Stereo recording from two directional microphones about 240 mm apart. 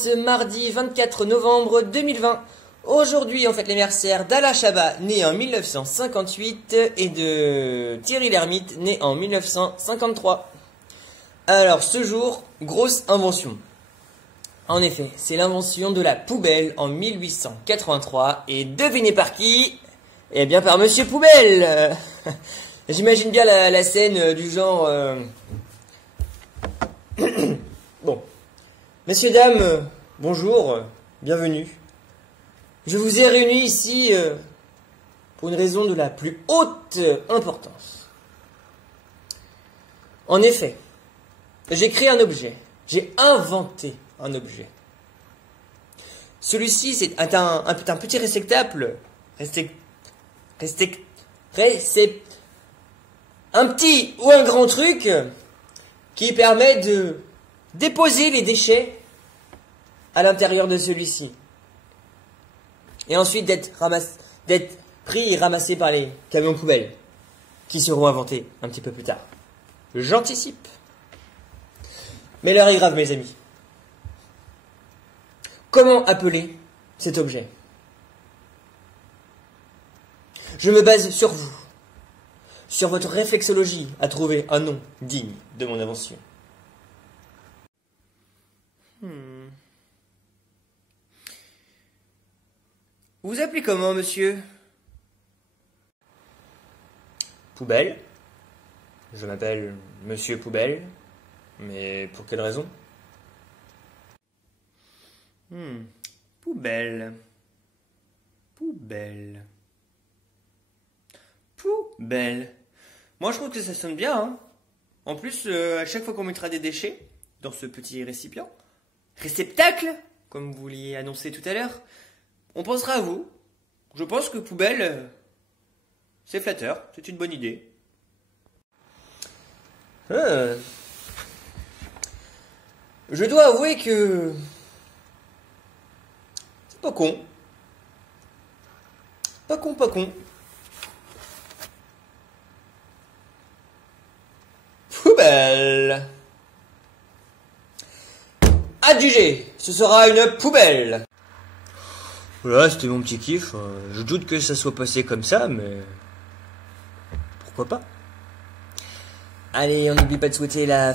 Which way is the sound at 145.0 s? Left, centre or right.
Centre.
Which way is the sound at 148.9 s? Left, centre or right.
Centre.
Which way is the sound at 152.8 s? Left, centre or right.
Left.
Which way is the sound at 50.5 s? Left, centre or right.
Centre.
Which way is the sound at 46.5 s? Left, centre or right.
Centre.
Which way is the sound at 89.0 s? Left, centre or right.
Centre.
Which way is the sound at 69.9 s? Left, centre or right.
Centre.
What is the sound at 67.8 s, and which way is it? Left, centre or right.
Speech, centre.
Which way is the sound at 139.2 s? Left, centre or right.
Centre.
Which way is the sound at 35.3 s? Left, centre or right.
Centre.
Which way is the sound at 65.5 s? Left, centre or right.
Centre.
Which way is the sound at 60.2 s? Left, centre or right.
Centre.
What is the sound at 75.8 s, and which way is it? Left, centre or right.
A man's voice, centre.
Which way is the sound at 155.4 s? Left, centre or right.
Left.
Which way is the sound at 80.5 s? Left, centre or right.
Centre.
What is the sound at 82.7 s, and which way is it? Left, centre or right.
A man's voice, centre.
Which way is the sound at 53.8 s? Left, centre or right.
Centre.